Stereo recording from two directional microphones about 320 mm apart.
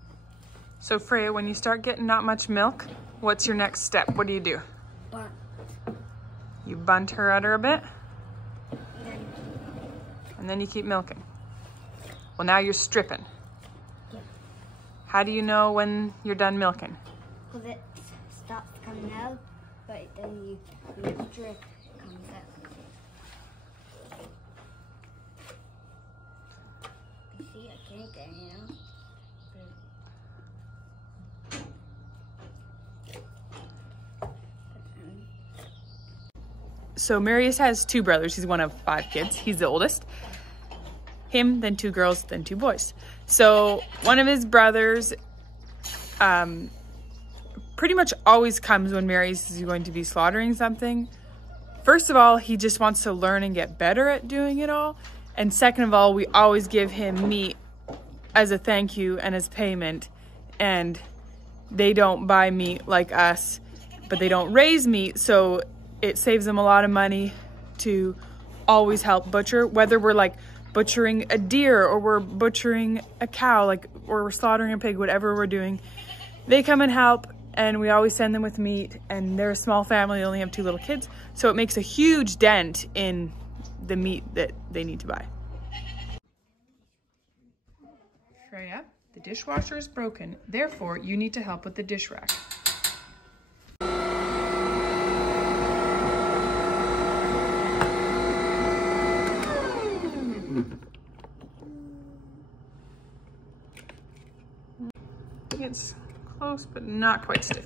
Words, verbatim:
So Freya, when you start getting not much milk, what's your next step? What do you do? Bunt. You bunt her udder a bit? Then. And then you keep milking. Well, now you're stripping. Yeah. How do you know when you're done milking? Because it stops coming out, but then you, you strip, it comes out. You see, I can't get any out. So Marius has two brothers. He's one of five kids. He's the oldest. Him, then two girls, then two boys. So one of his brothers um, pretty much always comes when Marius is going to be slaughtering something. First of all, he just wants to learn and get better at doing it all. And second of all, we always give him meat as a thank you and as payment. And they don't buy meat like us, but they don't raise meat. So it saves them a lot of money to always help butcher, whether we're like butchering a deer or we're butchering a cow, like, or we're slaughtering a pig, whatever we're doing. They come and help, and we always send them with meat, and they're a small family, they only have two little kids. So it makes a huge dent in the meat that they need to buy. Freya, the dishwasher is broken, therefore you need to help with the dish rack. It's close, but not quite stiff.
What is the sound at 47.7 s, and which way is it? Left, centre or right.
Speech, centre.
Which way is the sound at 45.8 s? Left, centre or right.
Left.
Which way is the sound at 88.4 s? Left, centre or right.
Centre.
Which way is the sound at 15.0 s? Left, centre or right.
Centre.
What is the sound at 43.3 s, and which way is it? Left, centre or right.
Speech, centre.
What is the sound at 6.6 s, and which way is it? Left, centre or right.
A woman's voice, centre.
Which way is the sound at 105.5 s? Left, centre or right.
Centre.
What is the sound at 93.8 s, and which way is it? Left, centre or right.
Vacuum cleaner, centre.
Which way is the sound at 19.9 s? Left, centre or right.
Left.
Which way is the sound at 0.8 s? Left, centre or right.
Centre.